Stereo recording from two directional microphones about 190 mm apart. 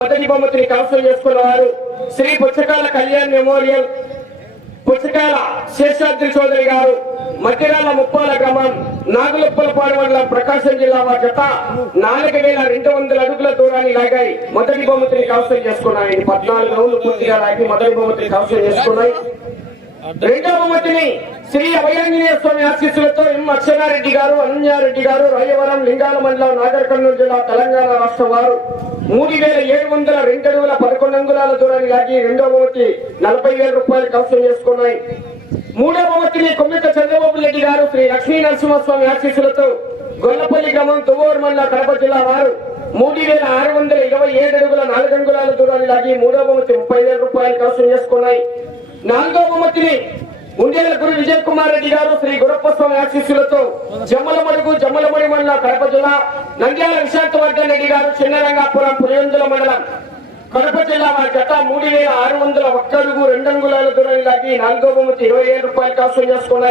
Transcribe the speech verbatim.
మొదటి బహుమతిని కైవసం చేసుకున్నవారు శ్రీ పుచ్చకాల కళ్యాణ్ మెమోరియల్ పుచ్చకాల శేషాద్రి చౌదరి గారు, మధ్యరాల ముప్పాల గ్రామం, నాగులప్పలపాడు మండలం, ప్రకాశం జిల్లా వారి జత నాలుగు వేల రెండు వందల అడుగుల దూరాన్ని లాగాయి మొదటి బహుమతిని కైవసం చేసుకున్నాయి. పద్నాలుగు రౌండ్లు పూర్తిగా లాగి మొదటి బహుమతిని కైవసం చేసుకున్నాయి. రెండవ బహుమతిని శ్రీ అభయాంజనేయ స్వామి ఆశీస్సులతో ఎం అక్షరారెడ్డి గారు, అనన్యారెడ్డి గారు, రాయవరం, లింగాల మండలం, నాగర్ కర్నూలు జిల్లా, తెలంగాణ రాష్ట్రం వారు మూడు వేల ఏడు వందల రెండు అడుగుల పదకొండు అంగుళాల దూరాన్ని లాగి రెండవ బహుమతి నలభై వేల రూపాయలు కైవసం చేసుకున్నాయి. మూడవ బహుమతిని కొమ్మిక చంద్రబాబు రెడ్డి గారు, శ్రీ లక్ష్మీ నరసింహస్వామి ఆశీస్సులతో గొల్లపల్లి గ్రామం, తువ్వూరు మండలం, కడప జిల్లా వారు మూడు వేల ఆరు వందల ఇరవై ఏడు అడుగుల నాలుగు అంగుళాల దూరాన్ని లాగి మూడవ బహుమతి ముప్పై వేల రూపాయలు కైవసం చేసుకున్నాయి. నాలుగవ బహుమతిని ఉండేల గురు విజయ్ కుమార్ రెడ్డి గారు, శ్రీ గురప్ప స్వామి ఆశీస్సులతో జమ్మలమడుగు, జమ్మలమడి మండలం, కడప జిల్లా, నంద్యాల విశాంతవర్ధన్ రెడ్డి గారు, చిన్నరంగాపురం, పులివెందుల మండలం, కడప జిల్లా వారి జత మూడు వేల ఆరు వందల ఒక్క అడుగు రెండు అంగుళాల దూరాన్ని లాగి నాలుగో బహుమతి ఇరవై ఏడు రూపాయలు కైవసం చేసుకున్నాయి.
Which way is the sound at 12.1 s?
35° right (ahead or behind).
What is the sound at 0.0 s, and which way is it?
A man's voice, 35° right (ahead or behind).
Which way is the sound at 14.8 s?
35° right (ahead or behind).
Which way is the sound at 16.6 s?
35° right (ahead or behind).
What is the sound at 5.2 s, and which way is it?
A man's voice, 35° right (ahead or behind).